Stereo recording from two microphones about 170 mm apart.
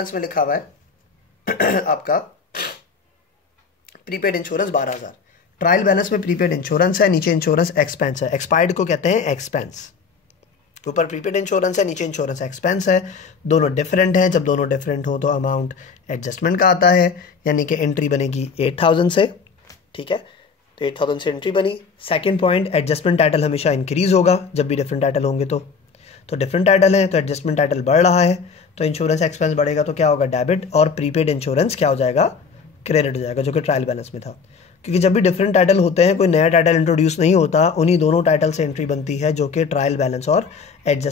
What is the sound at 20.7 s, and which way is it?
Speech, 30° left (ahead or behind).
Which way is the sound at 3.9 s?
60° left (ahead or behind).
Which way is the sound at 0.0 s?
55° left (ahead or behind).